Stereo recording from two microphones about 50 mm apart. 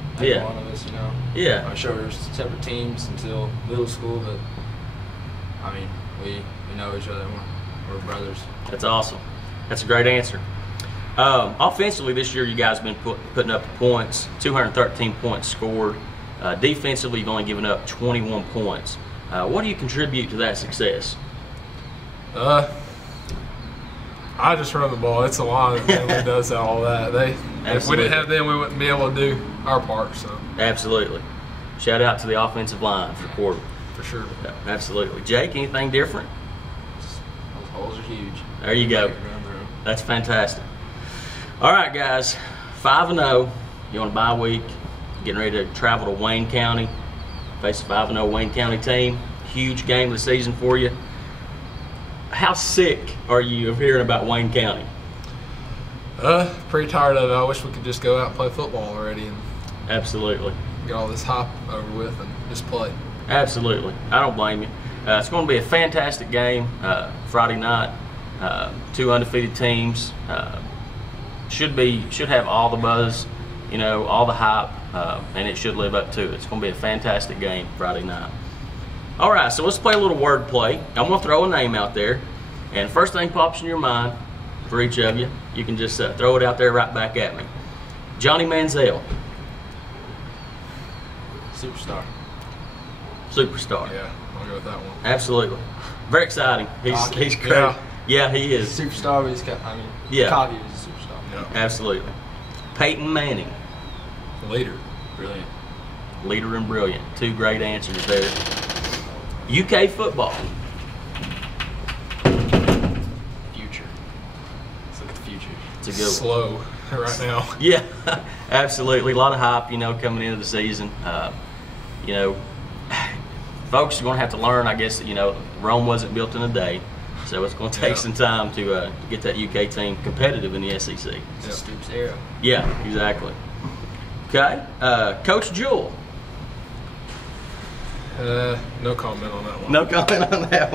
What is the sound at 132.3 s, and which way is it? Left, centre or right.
Speech, centre.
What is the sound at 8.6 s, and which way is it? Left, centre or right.
Speech, left.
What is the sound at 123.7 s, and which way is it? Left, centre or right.
Speech, left.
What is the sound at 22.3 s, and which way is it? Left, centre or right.
A man's voice, centre.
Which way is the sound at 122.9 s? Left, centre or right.
Left.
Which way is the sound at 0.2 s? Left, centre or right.
Centre.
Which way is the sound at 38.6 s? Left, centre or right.
Left.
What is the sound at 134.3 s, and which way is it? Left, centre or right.
Speech, left.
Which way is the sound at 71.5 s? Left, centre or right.
Left.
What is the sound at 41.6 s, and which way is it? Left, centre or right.
A man's voice, left.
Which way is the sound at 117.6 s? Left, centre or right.
Left.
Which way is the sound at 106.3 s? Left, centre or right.
Left.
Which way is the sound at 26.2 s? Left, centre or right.
Centre.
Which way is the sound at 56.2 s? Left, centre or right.
Centre.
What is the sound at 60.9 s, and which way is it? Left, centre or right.
Speech, centre.